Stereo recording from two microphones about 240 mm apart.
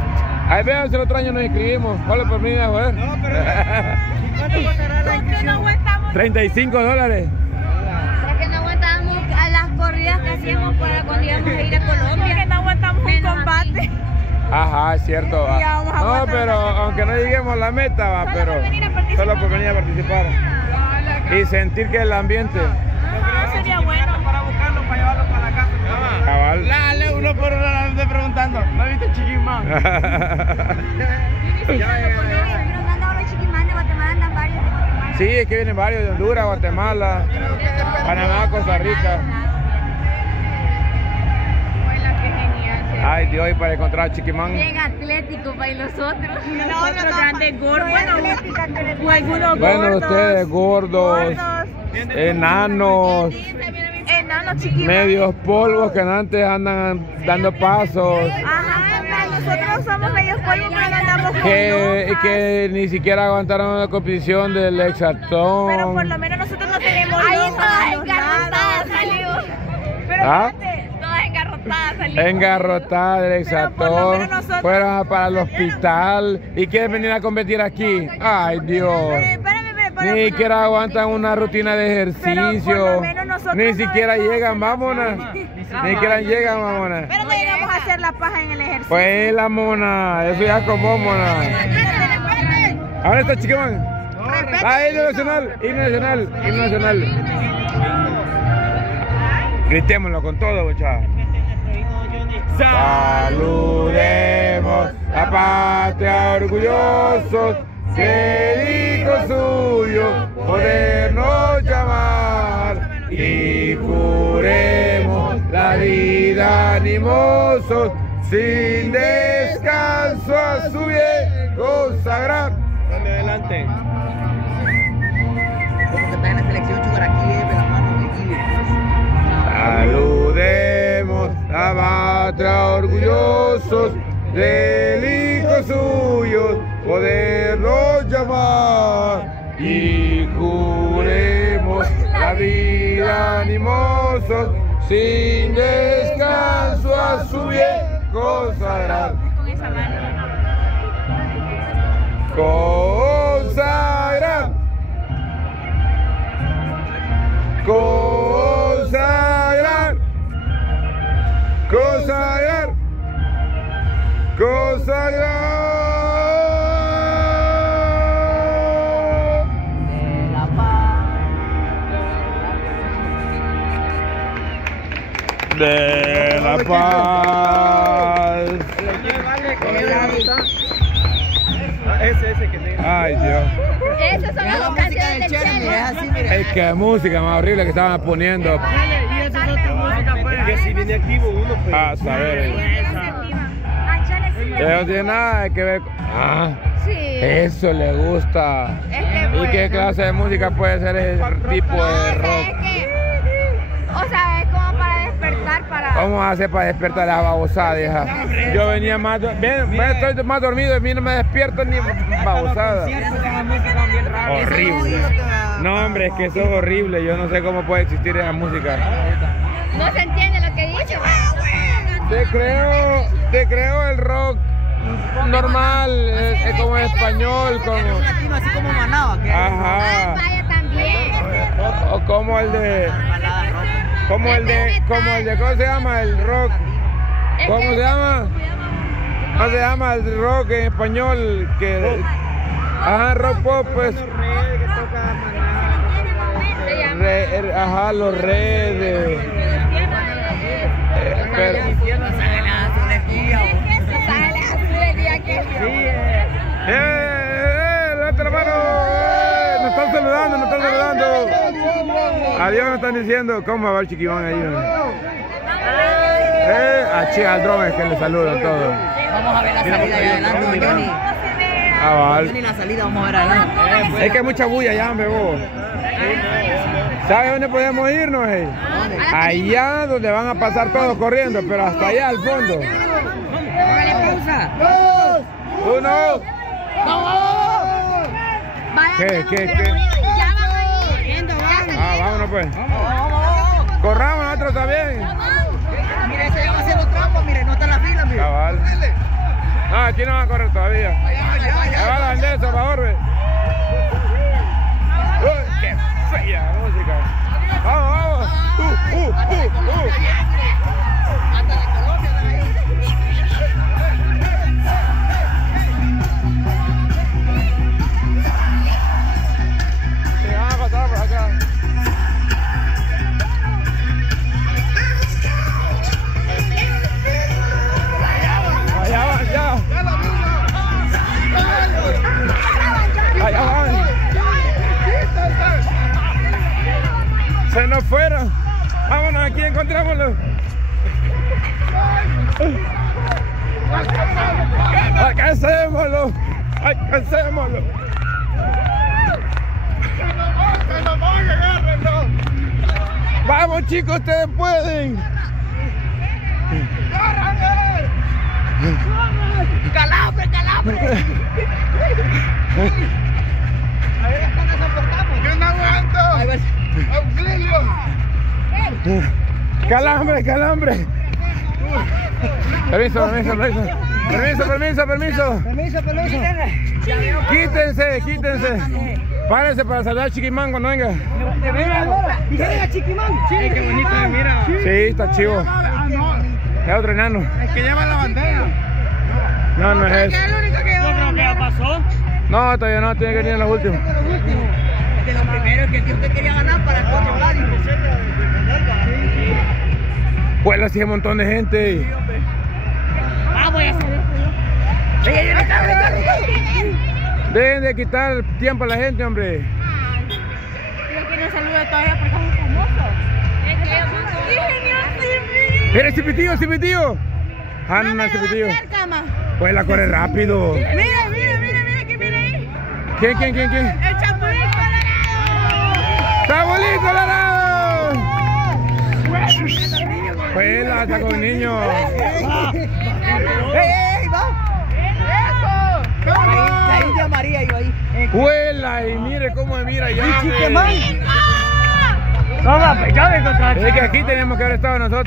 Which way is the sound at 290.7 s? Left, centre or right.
Left.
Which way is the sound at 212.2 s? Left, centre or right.
Centre.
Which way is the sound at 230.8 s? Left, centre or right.
Left.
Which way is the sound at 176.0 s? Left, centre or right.
Left.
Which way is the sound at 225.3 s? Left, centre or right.
Centre.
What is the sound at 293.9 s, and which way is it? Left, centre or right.
Speech, centre.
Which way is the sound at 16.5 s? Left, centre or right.
Left.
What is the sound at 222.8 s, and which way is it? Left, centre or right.
Speech, centre.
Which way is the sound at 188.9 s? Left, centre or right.
Left.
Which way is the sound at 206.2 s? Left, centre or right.
Centre.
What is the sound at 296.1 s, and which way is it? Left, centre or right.
Hubbub, left.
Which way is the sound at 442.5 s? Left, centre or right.
Centre.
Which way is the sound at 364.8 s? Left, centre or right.
Left.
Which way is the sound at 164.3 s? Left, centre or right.
Centre.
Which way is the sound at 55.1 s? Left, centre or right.
Left.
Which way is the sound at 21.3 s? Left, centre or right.
Left.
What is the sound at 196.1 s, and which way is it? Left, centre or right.
Speech, left.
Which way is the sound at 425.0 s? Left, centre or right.
Left.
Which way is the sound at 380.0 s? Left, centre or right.
Centre.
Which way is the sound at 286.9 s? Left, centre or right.
Left.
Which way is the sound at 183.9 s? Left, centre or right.
Left.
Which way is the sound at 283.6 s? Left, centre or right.
Left.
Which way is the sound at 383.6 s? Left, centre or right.
Left.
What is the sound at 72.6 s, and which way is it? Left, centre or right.
A man's voice, centre.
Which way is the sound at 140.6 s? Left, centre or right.
Centre.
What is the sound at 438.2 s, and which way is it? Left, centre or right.
Speech, centre.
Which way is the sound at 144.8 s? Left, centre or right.
Left.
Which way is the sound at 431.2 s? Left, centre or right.
Centre.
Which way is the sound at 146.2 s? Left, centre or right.
Centre.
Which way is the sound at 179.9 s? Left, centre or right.
Left.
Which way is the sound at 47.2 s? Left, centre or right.
Left.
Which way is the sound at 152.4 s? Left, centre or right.
Right.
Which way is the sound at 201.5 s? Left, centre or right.
Left.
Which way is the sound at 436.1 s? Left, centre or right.
Right.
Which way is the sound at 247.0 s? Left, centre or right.
Centre.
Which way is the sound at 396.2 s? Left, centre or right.
Right.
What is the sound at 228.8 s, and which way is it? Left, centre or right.
A man's voice, centre.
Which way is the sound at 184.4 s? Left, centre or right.
Left.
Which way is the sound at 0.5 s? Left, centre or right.
Centre.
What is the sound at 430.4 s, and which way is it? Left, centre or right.
Speech, centre.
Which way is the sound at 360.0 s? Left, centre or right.
Left.